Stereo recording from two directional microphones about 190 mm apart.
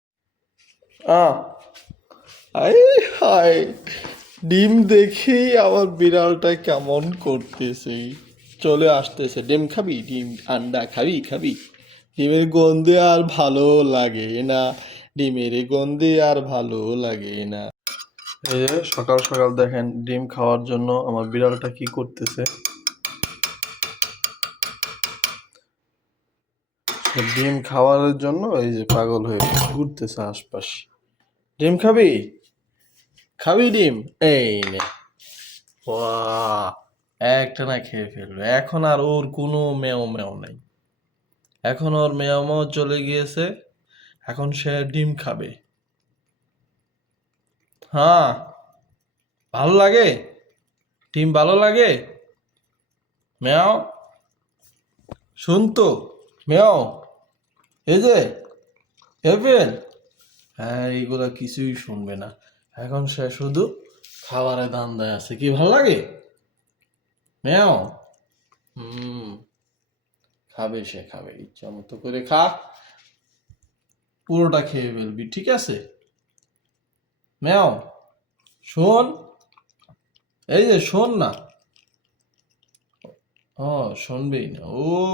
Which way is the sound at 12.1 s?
30° right (ahead or behind).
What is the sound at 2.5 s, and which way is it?
Speech, 15° right (ahead or behind).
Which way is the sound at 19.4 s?
5° right (ahead or behind).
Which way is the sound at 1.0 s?
10° right (ahead or behind).